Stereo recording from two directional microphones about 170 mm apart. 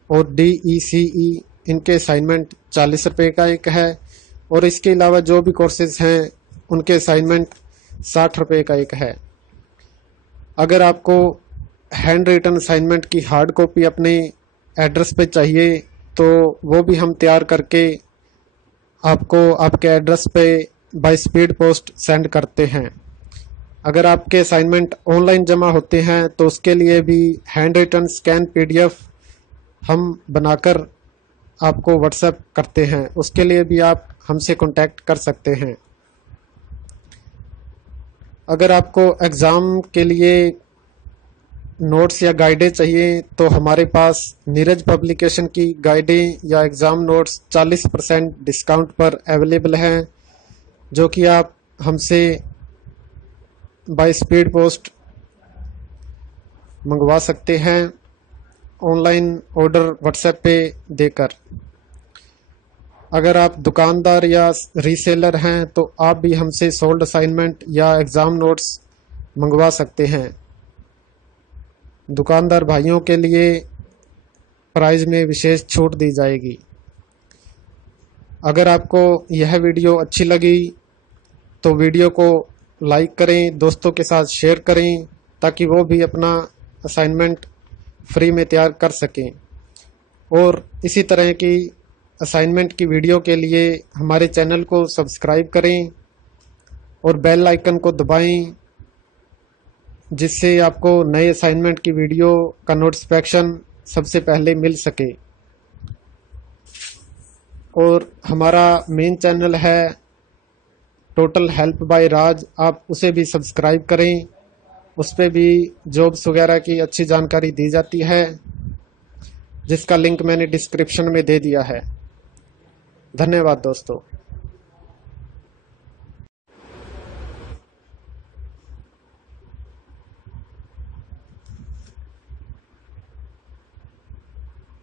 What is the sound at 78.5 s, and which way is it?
Speech, 60° right (ahead or behind).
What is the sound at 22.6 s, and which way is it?
A man's voice, 55° right (ahead or behind).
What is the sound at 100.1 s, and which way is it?
Speech, 60° right (ahead or behind).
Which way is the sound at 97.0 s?
55° right (ahead or behind).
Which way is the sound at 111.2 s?
55° right (ahead or behind).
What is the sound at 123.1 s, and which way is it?
Speech, 55° right (ahead or behind).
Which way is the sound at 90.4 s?
55° right (ahead or behind).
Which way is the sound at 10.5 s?
55° right (ahead or behind).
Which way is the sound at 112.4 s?
55° right (ahead or behind).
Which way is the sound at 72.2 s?
60° right (ahead or behind).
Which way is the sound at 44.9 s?
60° right (ahead or behind).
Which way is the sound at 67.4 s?
60° right (ahead or behind).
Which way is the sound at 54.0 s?
55° right (ahead or behind).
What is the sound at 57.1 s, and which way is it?
Speech, 55° right (ahead or behind).